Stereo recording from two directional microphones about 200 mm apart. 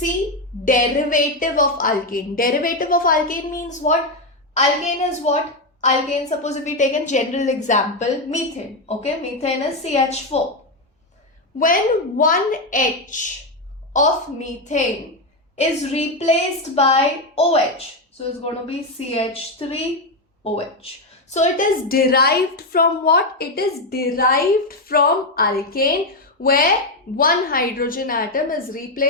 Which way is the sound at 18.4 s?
30° left (ahead or behind).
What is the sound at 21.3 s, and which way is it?
A woman's voice, 40° left (ahead or behind).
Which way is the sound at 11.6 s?
45° left (ahead or behind).